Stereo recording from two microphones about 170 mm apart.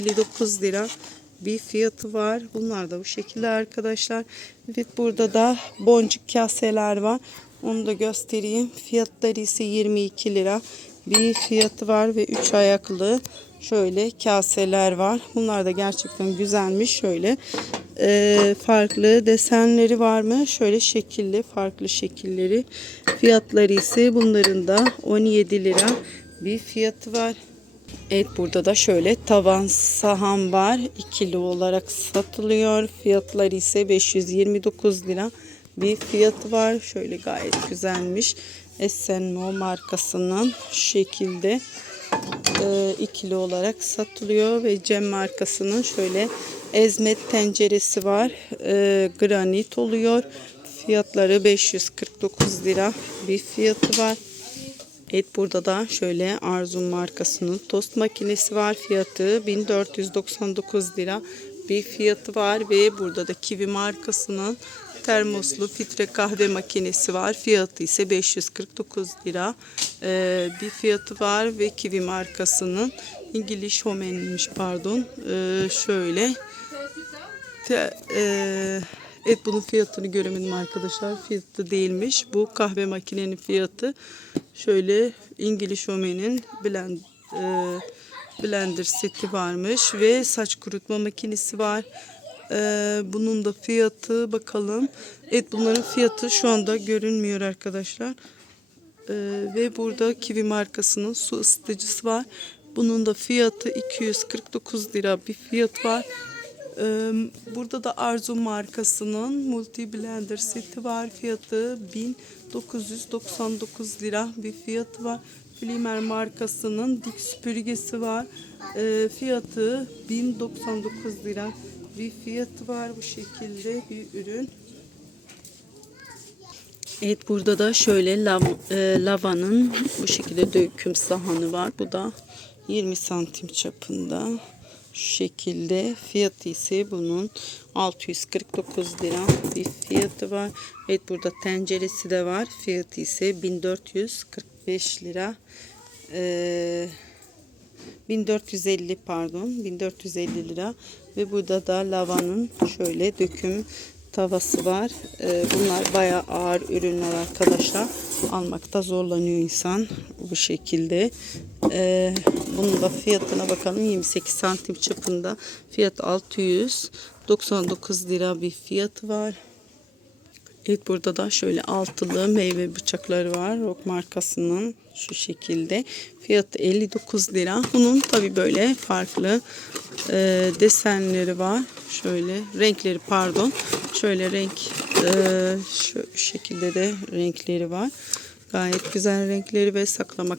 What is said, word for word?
elli dokuz lira bir fiyatı var. Bunlar da bu şekilde arkadaşlar. Evet, burada da boncuk kaseler var. Onu da göstereyim. Fiyatları ise yirmi iki lira bir fiyatı var ve üç ayaklı şöyle kaseler var. Bunlar da gerçekten güzelmiş. Şöyle e, farklı desenleri var mı? Şöyle şekilli, farklı şekilleri. Fiyatları ise bunların da on yedi lira bir fiyatı var. Evet, burada da şöyle tavan sahan var. ikili olarak satılıyor. Fiyatları ise beş yüz yirmi dokuz lira bir fiyatı var. Şöyle gayet güzelmiş. S and O markasının şekilde e, ikili olarak satılıyor ve Cem markasının şöyle ezmet tenceresi var. E, granit oluyor. Fiyatları beş yüz kırk dokuz lira bir fiyatı var. Evet, burada da şöyle Arzum markasının tost makinesi var. Fiyatı bin dört yüz doksan dokuz lira bir fiyatı var ve burada da Kiwi markasının termoslu filtre kahve makinesi var. Fiyatı ise beş yüz kırk dokuz lira ee, bir fiyatı var ve Kiwi markasının İngiliz Homen'miş pardon ee, şöyle te, e, evet, bunun fiyatını göremedim arkadaşlar. Fiyatı değilmiş. Bu kahve makinenin fiyatı şöyle İngiliz Homen'in blend, e, blender seti varmış ve saç kurutma makinesi var. Ee, bunun da fiyatı bakalım. Evet, bunların fiyatı şu anda görünmüyor arkadaşlar. Ee, ve burada Kiwi markasının su ısıtıcısı var. Bunun da fiyatı iki yüz kırk dokuz lira bir fiyat var. Ee, burada da Arzum markasının multi blender seti var. Fiyatı bin dokuz yüz doksan dokuz lira bir fiyatı var. Flimer markasının dik süpürgesi var. Ee, fiyatı bin doksan dokuz lira bir fiyatı var. Bu şekilde bir ürün. Evet, burada da şöyle lav, e, lavanın bu şekilde döküm sahanı var. Bu da yirmi santim çapında. Şu şekilde. Fiyatı ise bunun altı yüz kırk dokuz lira bir fiyatı var. Evet, burada tenceresi de var. Fiyatı ise bin dört yüz kırk beş lira. Ee, bin dört yüz elli pardon bin dört yüz elli lira ve burada da lavanın şöyle döküm tavası var. Ee, bunlar bayağı ağır ürünler arkadaşlar. Almakta zorlanıyor insan bu şekilde. Ee, bunun da fiyatına bakalım. yirmi sekiz santim çapında. Fiyat altı yüz doksan dokuz lira bir fiyatı var. Evet, burada da şöyle altılı meyve bıçakları var. Rock markasının şu şekilde. Fiyatı elli dokuz lira. Bunun tabi böyle farklı e, desenleri var. Şöyle renkleri pardon. Şöyle renk e, şu şekilde de renkleri var. Gayet güzel renkleri ve saklamak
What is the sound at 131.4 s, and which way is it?
Speech, 10° right (ahead or behind).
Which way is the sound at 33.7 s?
5° left (ahead or behind).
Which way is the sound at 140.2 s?
5° right (ahead or behind).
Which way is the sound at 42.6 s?
25° right (ahead or behind).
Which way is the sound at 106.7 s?
15° left (ahead or behind).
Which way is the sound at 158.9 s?
25° right (ahead or behind).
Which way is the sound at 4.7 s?
20° right (ahead or behind).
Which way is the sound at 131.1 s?
10° left (ahead or behind).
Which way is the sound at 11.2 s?
5° right (ahead or behind).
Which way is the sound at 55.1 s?
5° right (ahead or behind).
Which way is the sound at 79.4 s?
25° right (ahead or behind).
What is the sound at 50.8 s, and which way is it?
Speech, 10° left (ahead or behind).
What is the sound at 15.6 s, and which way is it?
Speech, 15° right (ahead or behind).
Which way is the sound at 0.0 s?
10° right (ahead or behind).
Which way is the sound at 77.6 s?
5° left (ahead or behind).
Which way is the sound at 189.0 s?
15° right (ahead or behind).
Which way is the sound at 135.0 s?
10° right (ahead or behind).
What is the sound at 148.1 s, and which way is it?
A woman's voice, 5° right (ahead or behind).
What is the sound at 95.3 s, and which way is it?
Speech, 15° right (ahead or behind).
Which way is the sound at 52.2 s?
15° right (ahead or behind).